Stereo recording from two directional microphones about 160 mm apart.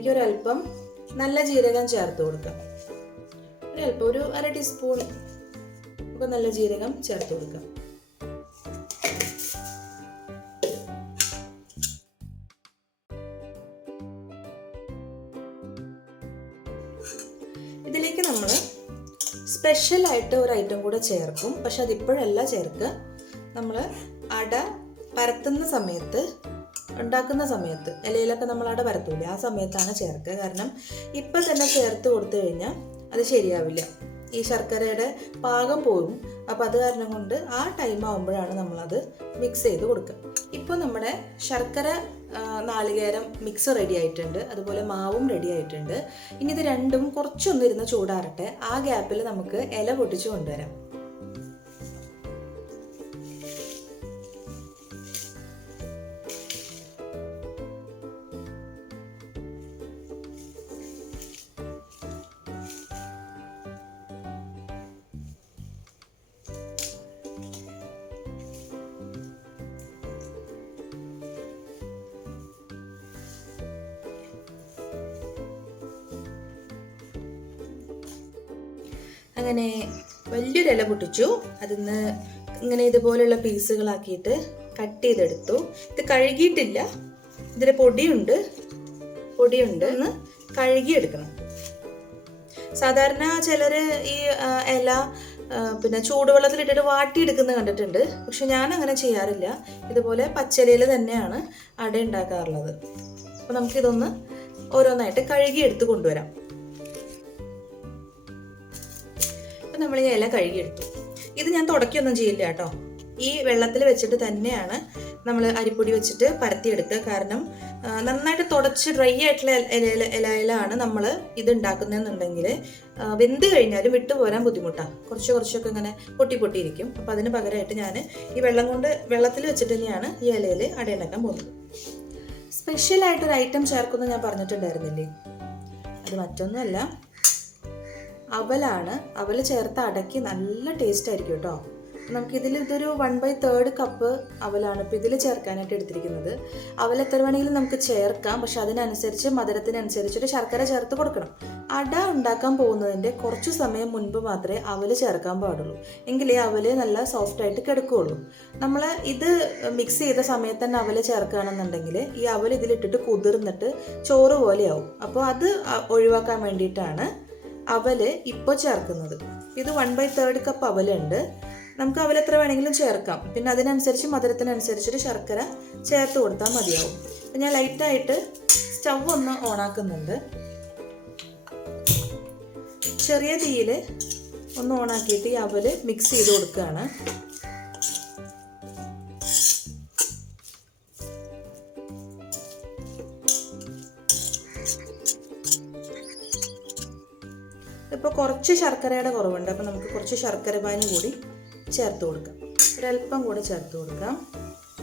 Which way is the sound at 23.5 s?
25° left (ahead or behind).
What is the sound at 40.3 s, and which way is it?
Speech, 5° right (ahead or behind).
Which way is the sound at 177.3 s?
20° left (ahead or behind).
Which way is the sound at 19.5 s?
20° left (ahead or behind).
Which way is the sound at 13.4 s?
5° right (ahead or behind).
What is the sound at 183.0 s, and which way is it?
Speech, 10° left (ahead or behind).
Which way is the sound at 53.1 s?
5° right (ahead or behind).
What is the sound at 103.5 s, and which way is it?
A woman's voice, centre (ahead or behind).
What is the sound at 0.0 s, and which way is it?
A woman's voice, 30° left (ahead or behind).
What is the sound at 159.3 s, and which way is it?
A woman's voice, 15° left (ahead or behind).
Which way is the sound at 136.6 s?
20° left (ahead or behind).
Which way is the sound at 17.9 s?
20° left (ahead or behind).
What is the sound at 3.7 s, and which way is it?
A woman's voice, 30° left (ahead or behind).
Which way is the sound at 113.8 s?
5° left (ahead or behind).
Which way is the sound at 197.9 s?
15° left (ahead or behind).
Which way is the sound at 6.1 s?
30° left (ahead or behind).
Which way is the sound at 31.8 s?
25° left (ahead or behind).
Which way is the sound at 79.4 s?
Centre (ahead or behind).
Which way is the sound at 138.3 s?
15° left (ahead or behind).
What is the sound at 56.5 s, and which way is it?
Music, 5° right (ahead or behind).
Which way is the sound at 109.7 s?
5° left (ahead or behind).